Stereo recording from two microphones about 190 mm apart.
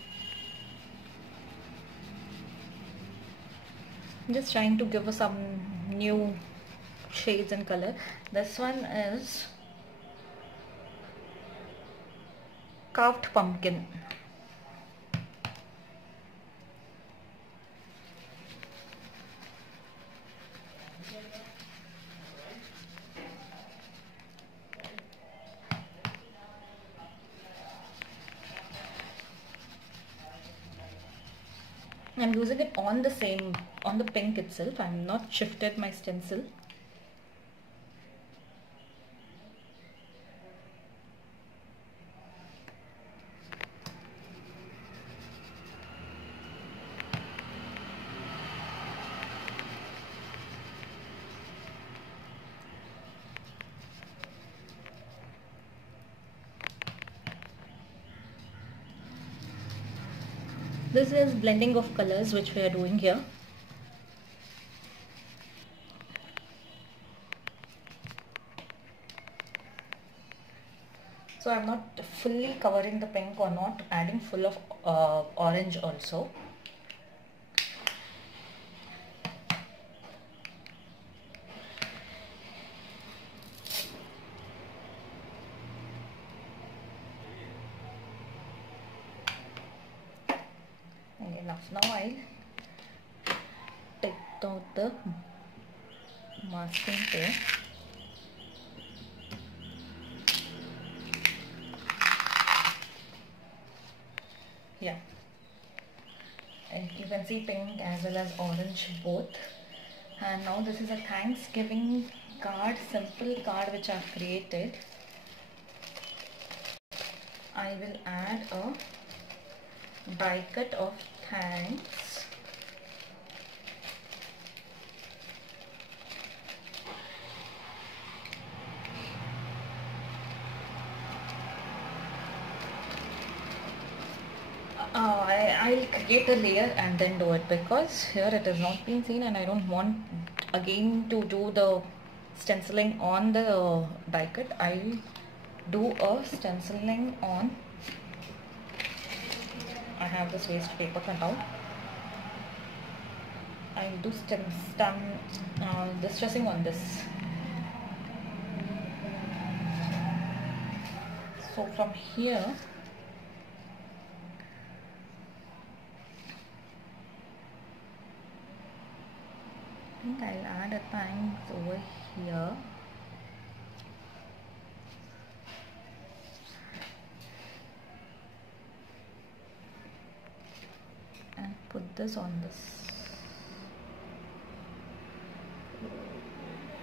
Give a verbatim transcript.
I'm just trying to give us some new shades and color. This one is carved pumpkin. I'm using it on the same, on the pink itself. I'm not shifted my stencil. This is blending of colors which we are doing here. So I'm not fully covering the pink or not, adding full of uh, orange also. Enough. Now I'll take out the masking tape. Yeah, and you can see pink as well as orange both. And now this is a Thanksgiving card, simple card which I've created. I will add a die cut of thanks. Uh, I, I'll create a layer and then do it, because here it has not been seen and I don't want again to do the stenciling on the uh, die cut. I'll do a stenciling on. I have this waste paper cut out. I'll do stem, stem, uh, distressing on this. So from here, I think I'll add a thanks over here. And put this on this.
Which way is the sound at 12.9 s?
15° right (ahead or behind).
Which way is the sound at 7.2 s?
35° right (ahead or behind).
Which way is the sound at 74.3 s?
25° right (ahead or behind).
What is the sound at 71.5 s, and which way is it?
A woman's voice, 25° right (ahead or behind).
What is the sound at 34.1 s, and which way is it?
Speech, 25° right (ahead or behind).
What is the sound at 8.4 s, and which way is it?
Speech, centre (ahead or behind).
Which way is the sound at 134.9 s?
25° right (ahead or behind).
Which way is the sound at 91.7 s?
20° right (ahead or behind).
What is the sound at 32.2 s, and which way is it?
A woman's voice, 25° right (ahead or behind).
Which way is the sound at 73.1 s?
10° right (ahead or behind).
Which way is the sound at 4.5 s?
35° right (ahead or behind).